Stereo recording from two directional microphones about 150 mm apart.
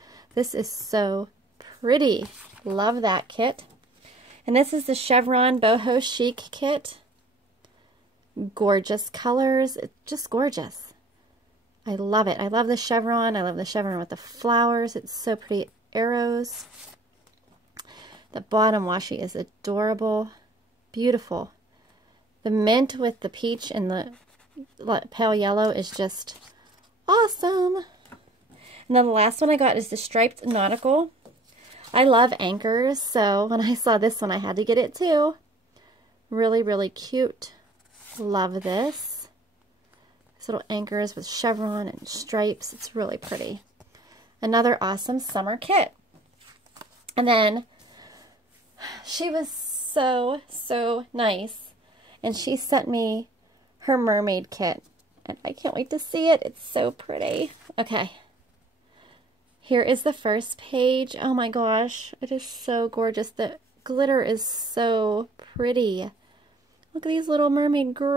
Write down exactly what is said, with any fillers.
This is so pretty. Love that kit. And this is the Chevron Boho Chic kit. Gorgeous colors. It's just gorgeous. I love it. I love the chevron. I love the chevron with the flowers. It's so pretty. Arrows. The bottom washi is adorable. Beautiful. The mint with the peach and the pale yellow is just awesome. And then the last one I got is the striped nautical. I love anchors, so when I saw this one, I had to get it too. Really, really cute. Love this. These little anchors with chevron and stripes. It's really pretty. Another awesome summer kit. And then she was so, so nice. And she sent me her mermaid kit. And I can't wait to see it. It's so pretty. Okay. Here is the first page. Oh my gosh. It is so gorgeous. The glitter is so pretty. Look at these little mermaid girls.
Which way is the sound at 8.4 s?
30° right (ahead or behind).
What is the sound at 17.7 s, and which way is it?
Speech, 30° right (ahead or behind).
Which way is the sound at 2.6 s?
25° right (ahead or behind).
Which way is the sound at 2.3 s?
10° right (ahead or behind).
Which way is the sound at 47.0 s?
35° right (ahead or behind).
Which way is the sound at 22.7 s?
30° right (ahead or behind).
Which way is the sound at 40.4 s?
25° right (ahead or behind).